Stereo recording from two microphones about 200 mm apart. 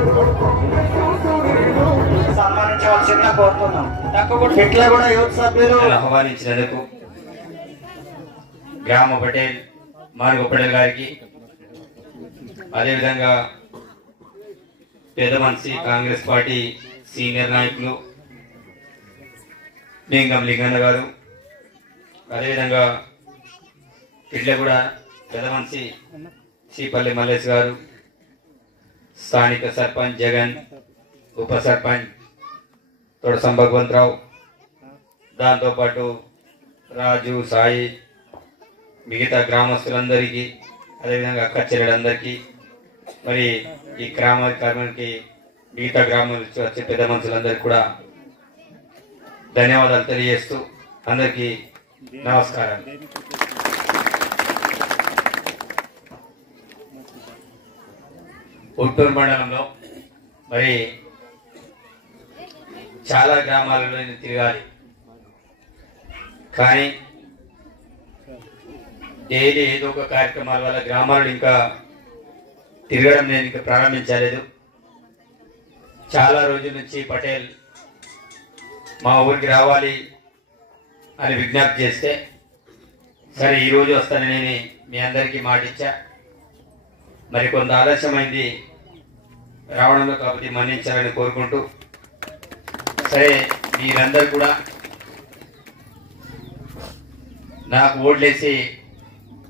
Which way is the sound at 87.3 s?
45° left (ahead or behind).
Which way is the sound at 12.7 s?
40° left (ahead or behind).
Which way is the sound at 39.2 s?
40° left (ahead or behind).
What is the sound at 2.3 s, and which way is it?
Music, 35° right (ahead or behind).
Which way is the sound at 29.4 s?
40° left (ahead or behind).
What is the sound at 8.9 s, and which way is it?
A man's voice, 45° left (ahead or behind).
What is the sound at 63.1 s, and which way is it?
A man's voice, 40° left (ahead or behind).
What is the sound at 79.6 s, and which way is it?
Speech, 40° left (ahead or behind).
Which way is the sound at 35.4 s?
45° left (ahead or behind).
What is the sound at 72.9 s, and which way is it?
A man's voice, 40° left (ahead or behind).